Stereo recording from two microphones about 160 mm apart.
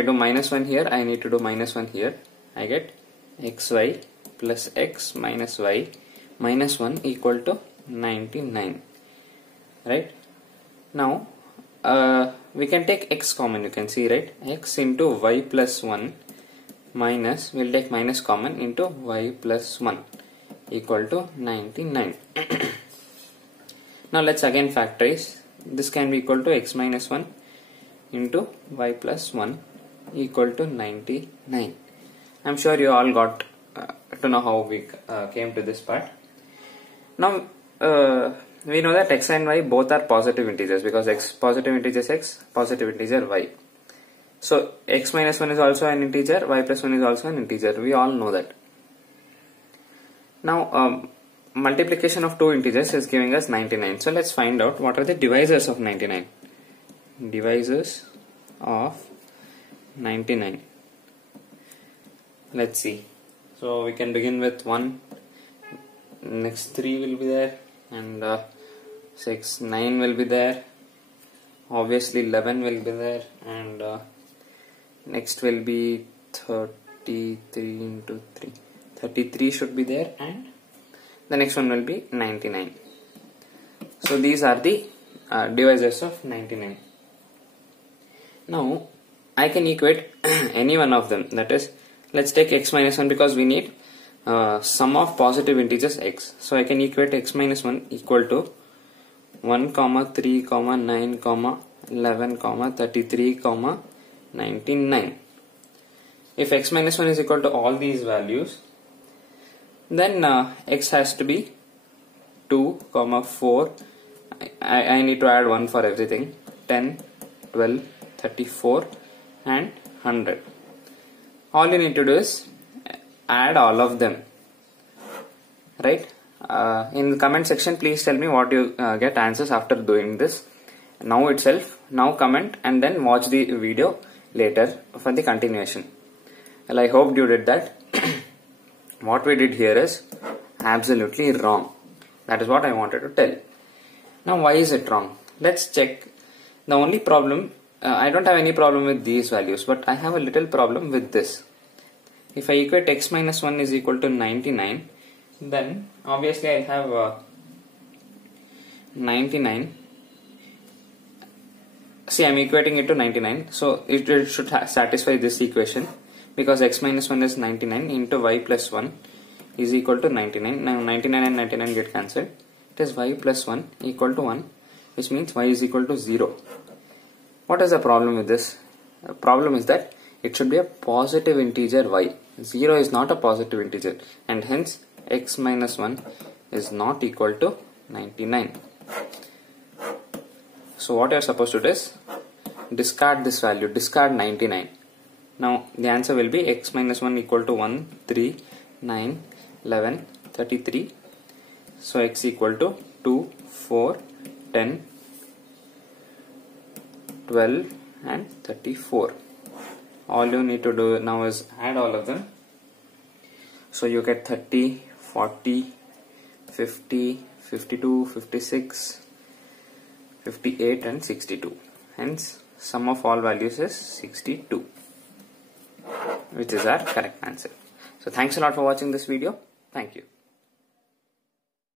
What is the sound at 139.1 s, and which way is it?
Speech, 15° left (ahead or behind).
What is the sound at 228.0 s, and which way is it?
Speech, centre (ahead or behind).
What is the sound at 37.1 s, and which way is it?
Speech, 20° left (ahead or behind).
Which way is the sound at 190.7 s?
30° left (ahead or behind).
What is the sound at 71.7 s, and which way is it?
Speech, 25° left (ahead or behind).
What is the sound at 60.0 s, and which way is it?
Speech, 50° left (ahead or behind).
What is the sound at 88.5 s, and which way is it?
Speech, 30° left (ahead or behind).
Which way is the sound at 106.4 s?
30° left (ahead or behind).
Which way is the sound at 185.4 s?
30° left (ahead or behind).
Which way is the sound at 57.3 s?
50° left (ahead or behind).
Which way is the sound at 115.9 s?
25° left (ahead or behind).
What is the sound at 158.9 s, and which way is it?
Speech, 35° left (ahead or behind).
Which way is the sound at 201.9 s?
30° left (ahead or behind).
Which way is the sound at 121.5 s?
25° left (ahead or behind).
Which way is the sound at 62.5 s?
45° left (ahead or behind).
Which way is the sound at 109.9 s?
35° left (ahead or behind).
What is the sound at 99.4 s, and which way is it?
Speech, 40° left (ahead or behind).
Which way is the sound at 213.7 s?
15° left (ahead or behind).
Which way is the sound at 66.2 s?
30° left (ahead or behind).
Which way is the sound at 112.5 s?
35° left (ahead or behind).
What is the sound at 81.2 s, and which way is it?
Speech, 20° left (ahead or behind).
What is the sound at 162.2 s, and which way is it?
Speech, 30° left (ahead or behind).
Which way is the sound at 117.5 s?
30° left (ahead or behind).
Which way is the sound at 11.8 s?
35° left (ahead or behind).